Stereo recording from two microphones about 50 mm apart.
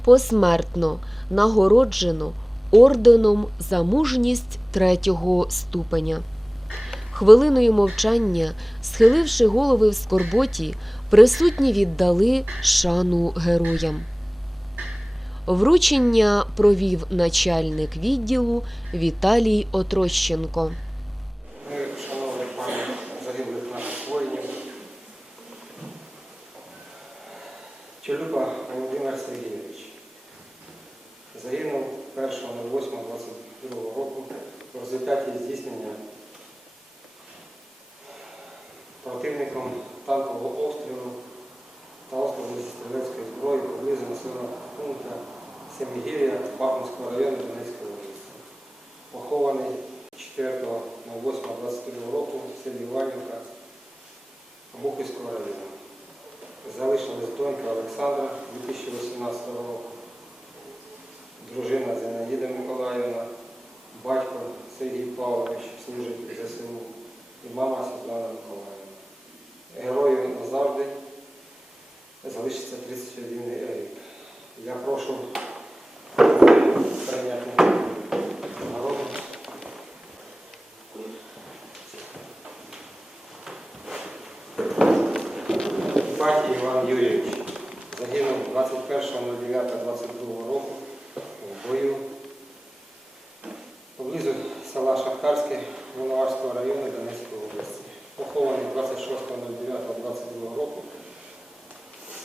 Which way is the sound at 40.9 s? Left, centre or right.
Centre.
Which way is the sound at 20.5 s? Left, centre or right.
Centre.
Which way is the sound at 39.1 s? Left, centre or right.
Centre.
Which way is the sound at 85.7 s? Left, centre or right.
Centre.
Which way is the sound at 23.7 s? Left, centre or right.
Right.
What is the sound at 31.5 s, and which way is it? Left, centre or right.
A man's voice, centre.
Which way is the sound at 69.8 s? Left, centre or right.
Centre.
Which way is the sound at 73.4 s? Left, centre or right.
Centre.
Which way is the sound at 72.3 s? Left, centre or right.
Centre.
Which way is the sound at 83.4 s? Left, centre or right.
Centre.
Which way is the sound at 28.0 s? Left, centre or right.
Centre.